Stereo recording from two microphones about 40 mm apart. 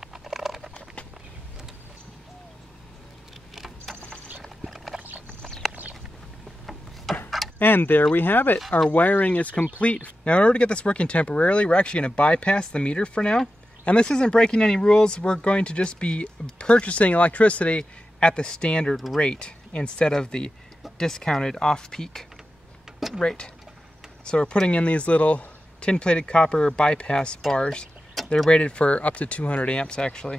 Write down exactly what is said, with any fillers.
And there we have it. Our wiring is complete. Now in order to get this working temporarily, we're actually going to bypass the meter for now. And this isn't breaking any rules. We're going to just be purchasing electricity at the standard rate instead of the discounted off-peak rate. So we're putting in these little tin-plated copper bypass bars. They're rated for up to two hundred amps actually.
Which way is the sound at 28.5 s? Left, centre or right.
Left.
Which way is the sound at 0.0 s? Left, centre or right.
Centre.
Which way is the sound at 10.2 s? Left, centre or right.
Left.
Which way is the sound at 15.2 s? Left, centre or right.
Left.